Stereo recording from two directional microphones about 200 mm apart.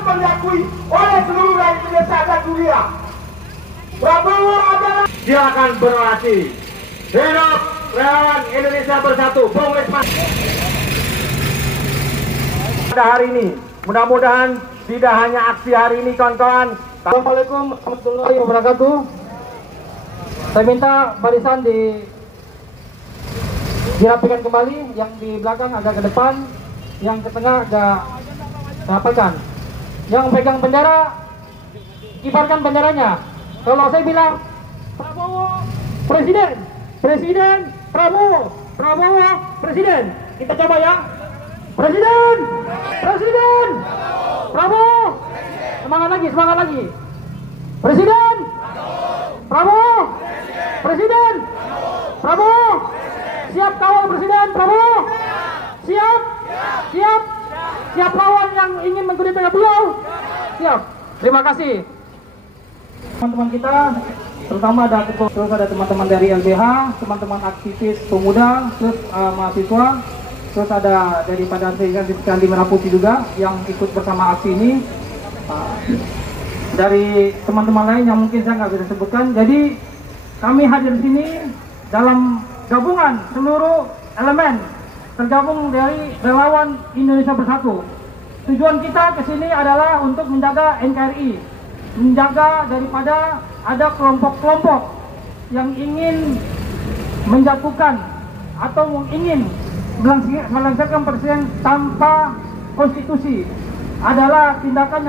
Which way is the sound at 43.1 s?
20° left (ahead or behind).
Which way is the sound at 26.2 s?
35° left (ahead or behind).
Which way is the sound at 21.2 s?
20° left (ahead or behind).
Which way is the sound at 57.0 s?
60° left (ahead or behind).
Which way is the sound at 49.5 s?
20° left (ahead or behind).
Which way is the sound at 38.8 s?
65° left (ahead or behind).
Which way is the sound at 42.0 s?
15° left (ahead or behind).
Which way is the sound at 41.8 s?
25° left (ahead or behind).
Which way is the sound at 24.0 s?
25° left (ahead or behind).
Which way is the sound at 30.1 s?
25° left (ahead or behind).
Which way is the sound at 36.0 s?
30° left (ahead or behind).